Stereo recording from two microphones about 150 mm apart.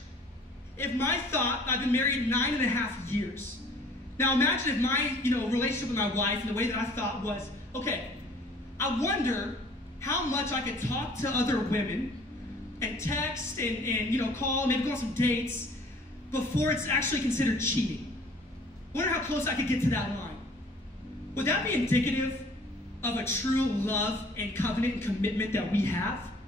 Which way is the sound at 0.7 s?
15° left (ahead or behind).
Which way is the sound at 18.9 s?
15° left (ahead or behind).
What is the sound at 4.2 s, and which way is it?
A man's voice, 15° left (ahead or behind).